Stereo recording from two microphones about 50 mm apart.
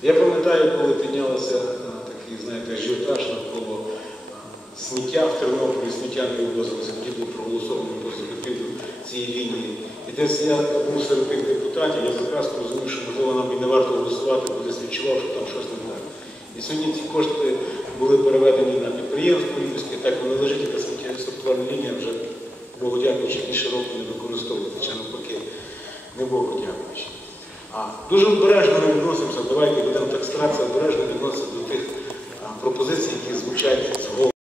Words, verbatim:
Я пам'ятаю, коли піднялося такий, знаєте, ажіотаж навколо сміття в Тернополі, сміття не вивозилося, тоді був проголосований позитив цієї лінії. І десь я був серед тих депутатів, я прекрасно розумів, що, можливо, нам і не варто голосувати, бо десь відчував, що там щось не так. І сьогодні ці кошти були переведені на підприємство Львівське, так воно лежить, яка сміттєво-сортувальна лінія вже, Богу дякуючи, більше року не використовується, чи навпаки, не Богу дякуючи. А дуже обережно ми відносимося, давайте будемо так старатися, обережно відноситися до тих пропозицій, які звучать з голови.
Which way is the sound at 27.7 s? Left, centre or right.
Left.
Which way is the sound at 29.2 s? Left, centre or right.
Left.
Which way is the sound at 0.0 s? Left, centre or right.
Centre.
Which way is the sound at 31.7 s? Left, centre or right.
Left.